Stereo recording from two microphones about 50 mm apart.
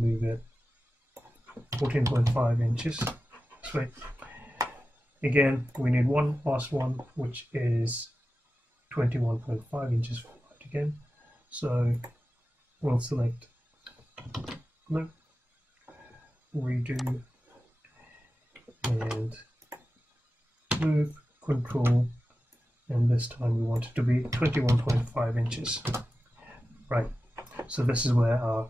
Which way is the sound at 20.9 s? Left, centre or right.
Right.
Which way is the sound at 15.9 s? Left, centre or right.
Right.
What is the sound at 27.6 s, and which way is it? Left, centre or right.
Speech, right.